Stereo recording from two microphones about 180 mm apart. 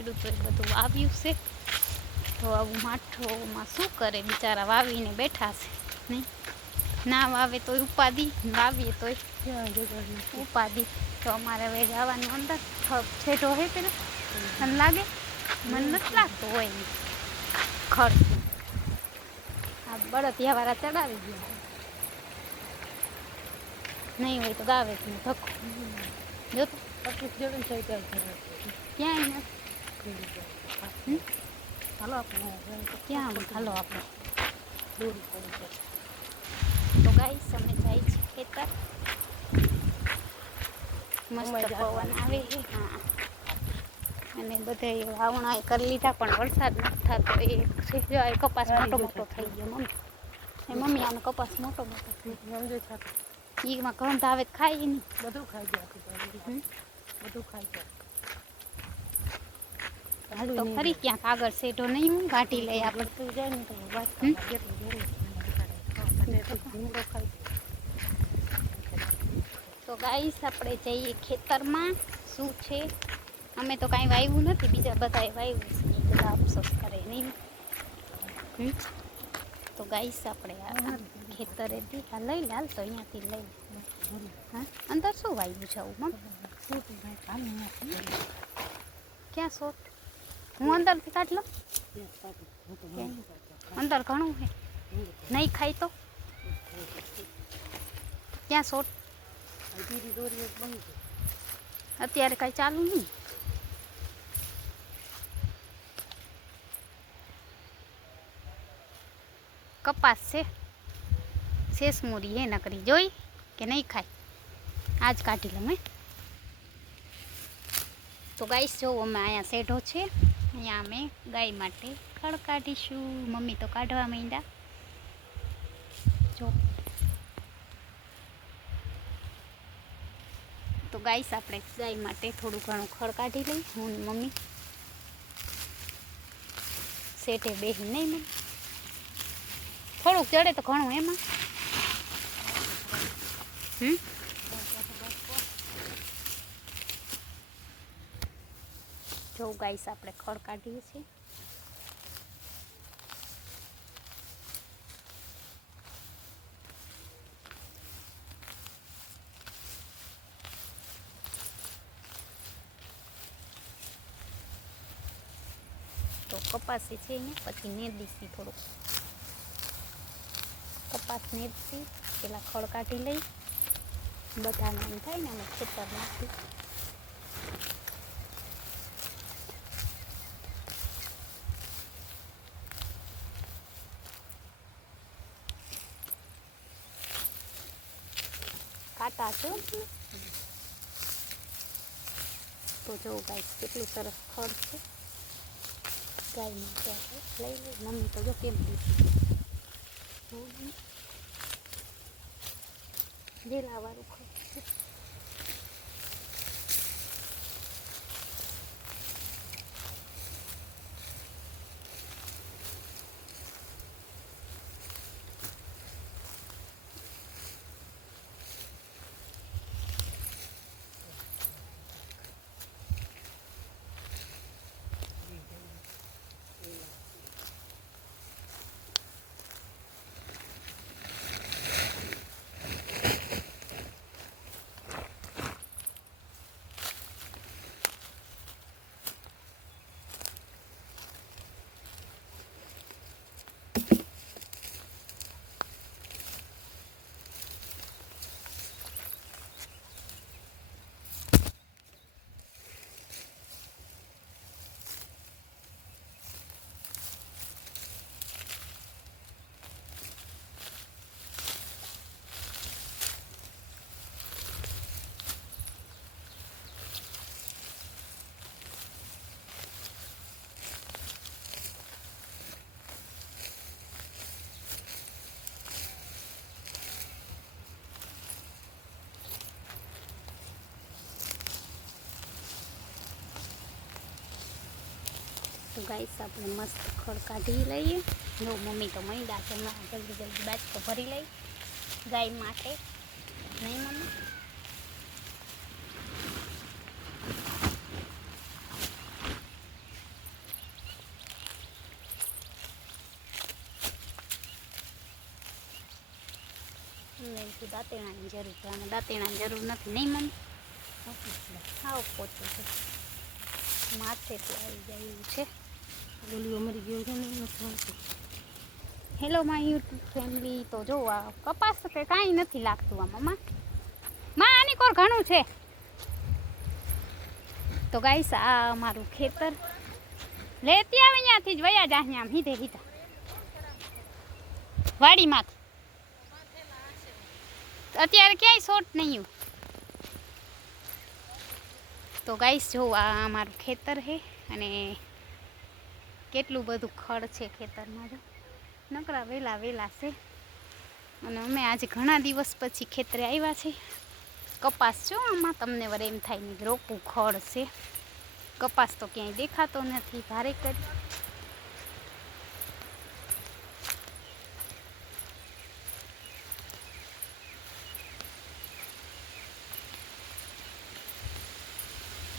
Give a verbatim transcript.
ખેડૂતોએ બધું વાવ્યું છે તો આવું માઠોમાં શું કરે, બિચારા વાવીને બેઠા છે નહીં, ના વાવે તોય ઉપાધિ, વાવીએ તોય ઉપાધિ. તો અમારે હવે જવાનું અંદર છેટો હોય પેલા મને લાગે, મને નથી લાગતો હોય ને ખર્ચ. આ બળદિયા વાળા ચડાવી ગયા, નહીં હોય તો ગાવે જ નહીં ધક્કો જો તો ક્યાંય નથી. હાલો આપણે ક્યાં હાલો આપણે દોરી પડી જાય. તો ગાઈસ અમે જાય છે ખેતર, મસ્ત પવન આવે છે. હા અને બધા વાવણા કરી લીધા પણ વરસાદ નથી થતો એ છે. આ કપાસ મોટો મોટો થઈ ગયો મમ્મી, એ મમ્મી આનો કપાસ મોટો મોટો થઈ ગયો સમજો. એમાં ગંધ આવે ખાઈ નહીં, બધું ખાઈ જાય, બધું ખાઈ જાય. તો ફરી ક્યાંક આગળ સેટો નહીં, હું કાઢી લઈ આપણે તું જાય ને તો તો ગાઈસ આપણે જઈએ ખેતરમાં. શું છે અમે તો કાંઈ વાવ્યું નથી, બીજા બધાએ વાવ્યું છે, બધા અફસોસ કરે નહીં. તો ગાઈસ આપણે આ ખેતરેથી આ લઈ લે, હાલ તો અહીંયાથી લઈ હા અંદર શું વાવ્યું છે આવું મમ? ક્યાં શોટ હું અંદરથી કાઢ લો, અંદર ઘણું છે નહીં ખાઈ તો ક્યાં શોટ અત્યારે કાંઈ ચાલુ નહીં. કપાસ છે શેષમૂરી હે નકરી જોઈ કે નહીં ખાય, આજ કાઢી લઉં. તો ગાઈસ જો અમે અહીંયા સેઢો છે, અહીંયા અમે ગાય માટે ખડ કાઢીશું. મમ્મી તો કાઢવા માંડ્યા જો. તો ગાઈસ આપણે ગાય માટે થોડું ઘણું ખડ કાઢી લઈ, હું મમ્મી સેટે બેહી નહીં. મને થોડુંક ચડે તો ઘણું એમાં. હમ જો ગાઈસ આપણે ખડ કાઢીએ છીએ. તો કપાસી છે અહીંયા, પછી નેદીસી થોડુંક કપાસ નેદસી પેલા ખડ કાઢી લઈ. બધાને એમ થાય ને અમે ખેતરમાંથી કાંટા છે તો જો ગાઈસ કેટલું સરસ ખડ છે ગાય માટે લઈ લે મમ્મી તો જો કેમ દીધી વેલાવાળું ખડ છે તો ગાઈસ આપણે મસ્ત ખડ કાઢી લઈએ જો મમ્મી તો મૈદા છે હમણાં જલ્દી જલ્દી બાજકો ભરી લઈ ગાય માટે નહીં મમ્મી નહીં દાંતેણાની જરૂર છે અને દાંતેણાની જરૂર નથી નહીં મમ્મી ખાવ પોચો છે માથે તો આવી જાય એવું છે ગોલીઓ મરી ગયો છે ને હેલો માય યુટ્યુબ ફેમિલી તો જો આ કપાસ કે કાંઈ નથી લાગતું આ મમ્મા માં આની કોર ઘણું છે તો ગાઈસ આ અમારું ખેતર લેતી આવે અહીંયાથી જ વયા જા અહીંયા હીધે હીધા વાડીમાં અત્યારે ક્યાંય શોર્ટ નહીં તો ગાઈસ જો આ અમારું ખેતર છે અને કેટલું બધું ખડ છે ખેતરમાં જો નકરા વેલા વેલા છે અને અમે આજે ઘણા દિવસ પછી ખેતરે આવ્યા છે કપાસ જો આમાં તમને વરે એમ થાય નહીં રોપું ખડ છે કપાસ તો ક્યાંય દેખાતો નથી ભારે કરી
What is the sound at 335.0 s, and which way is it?
Speech, 10° left (ahead or behind).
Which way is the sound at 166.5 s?
10° left (ahead or behind).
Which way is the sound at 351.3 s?
10° right (ahead or behind).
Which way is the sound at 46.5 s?
10° left (ahead or behind).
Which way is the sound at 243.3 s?
50° right (ahead or behind).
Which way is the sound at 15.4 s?
5° right (ahead or behind).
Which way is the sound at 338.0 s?
Centre (ahead or behind).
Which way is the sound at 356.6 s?
20° right (ahead or behind).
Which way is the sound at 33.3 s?
10° left (ahead or behind).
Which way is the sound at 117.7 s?
5° left (ahead or behind).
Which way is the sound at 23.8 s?
Centre (ahead or behind).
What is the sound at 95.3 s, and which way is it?
Speech, 10° left (ahead or behind).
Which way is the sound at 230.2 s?
65° right (ahead or behind).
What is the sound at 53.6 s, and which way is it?
Speech, centre (ahead or behind).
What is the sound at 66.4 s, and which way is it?
Speech, 15° left (ahead or behind).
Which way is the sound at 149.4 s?
15° left (ahead or behind).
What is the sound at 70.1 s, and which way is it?
Speech, 5° left (ahead or behind).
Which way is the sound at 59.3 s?
15° left (ahead or behind).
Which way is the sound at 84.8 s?
5° left (ahead or behind).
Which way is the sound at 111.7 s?
5° left (ahead or behind).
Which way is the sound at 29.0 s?
5° left (ahead or behind).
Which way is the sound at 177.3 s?
5° right (ahead or behind).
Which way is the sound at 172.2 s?
10° left (ahead or behind).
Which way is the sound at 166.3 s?
5° right (ahead or behind).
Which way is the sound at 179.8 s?
15° right (ahead or behind).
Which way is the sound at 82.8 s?
5° right (ahead or behind).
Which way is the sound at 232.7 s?
55° right (ahead or behind).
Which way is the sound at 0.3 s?
5° left (ahead or behind).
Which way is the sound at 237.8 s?
65° right (ahead or behind).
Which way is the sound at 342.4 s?
5° right (ahead or behind).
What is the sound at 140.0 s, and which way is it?
Speech, 10° left (ahead or behind).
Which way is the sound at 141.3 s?
40° left (ahead or behind).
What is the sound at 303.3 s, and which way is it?
Walk, 15° right (ahead or behind).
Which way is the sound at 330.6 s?
10° left (ahead or behind).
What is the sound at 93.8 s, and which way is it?
Speech, 10° left (ahead or behind).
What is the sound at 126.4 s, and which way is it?
Speech, 25° right (ahead or behind).